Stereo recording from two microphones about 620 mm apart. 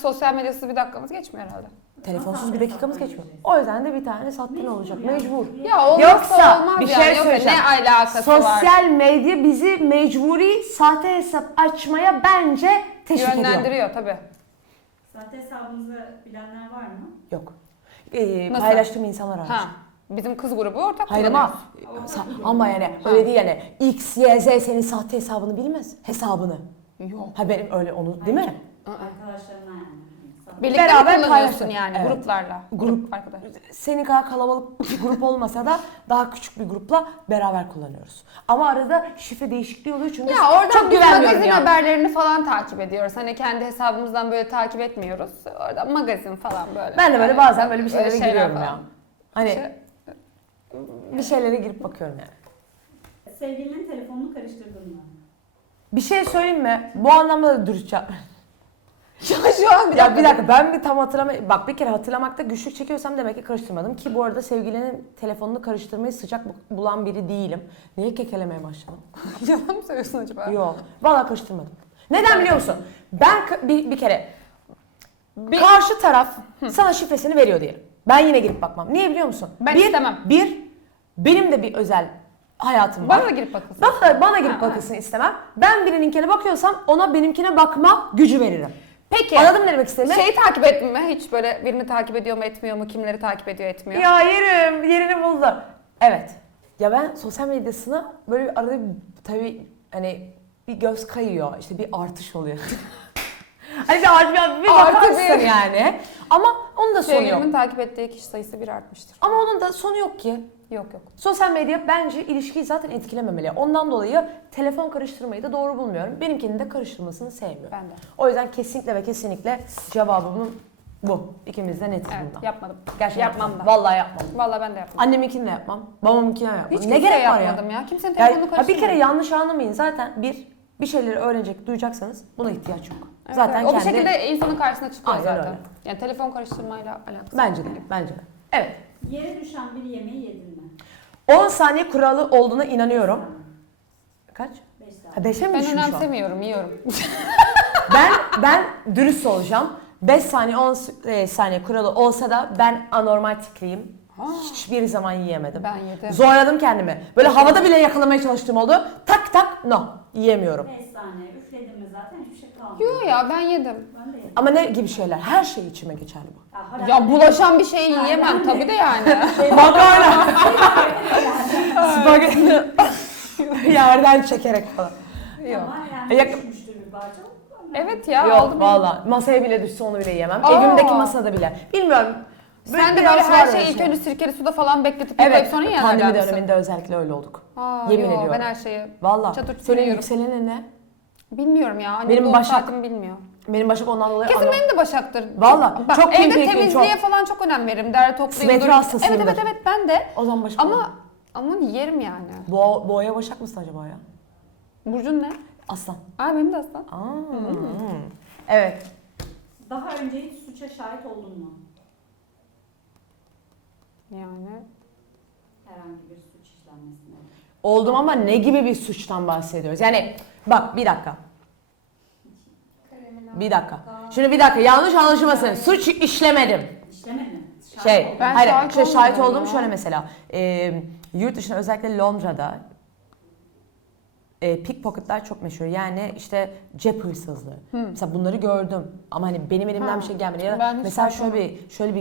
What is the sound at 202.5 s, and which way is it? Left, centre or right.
A woman's voice, right.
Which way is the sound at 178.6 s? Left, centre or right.
Right.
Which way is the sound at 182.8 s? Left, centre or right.
Left.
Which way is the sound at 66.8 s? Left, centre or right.
Right.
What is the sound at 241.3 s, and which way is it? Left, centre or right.
Speech, right.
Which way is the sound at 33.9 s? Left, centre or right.
Right.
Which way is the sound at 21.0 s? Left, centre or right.
Left.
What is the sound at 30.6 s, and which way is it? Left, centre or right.
A woman's voice, left.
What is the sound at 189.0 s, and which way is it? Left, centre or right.
A woman's voice, right.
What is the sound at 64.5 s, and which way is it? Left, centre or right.
A woman's voice, right.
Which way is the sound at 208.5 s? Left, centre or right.
Right.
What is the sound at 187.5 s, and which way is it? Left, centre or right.
A woman's voice, left.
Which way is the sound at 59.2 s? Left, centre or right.
Left.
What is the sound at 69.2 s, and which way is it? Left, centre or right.
Speech, left.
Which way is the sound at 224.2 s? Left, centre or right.
Right.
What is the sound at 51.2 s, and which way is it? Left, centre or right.
A woman's voice, right.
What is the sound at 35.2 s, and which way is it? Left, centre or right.
A woman's voice, right.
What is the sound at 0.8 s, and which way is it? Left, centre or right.
A woman's voice, left.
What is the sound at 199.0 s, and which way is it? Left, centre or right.
A woman's voice, left.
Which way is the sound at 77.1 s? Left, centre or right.
Right.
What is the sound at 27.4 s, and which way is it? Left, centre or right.
A woman's voice, right.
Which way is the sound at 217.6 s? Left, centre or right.
Right.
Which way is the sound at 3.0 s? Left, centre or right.
Right.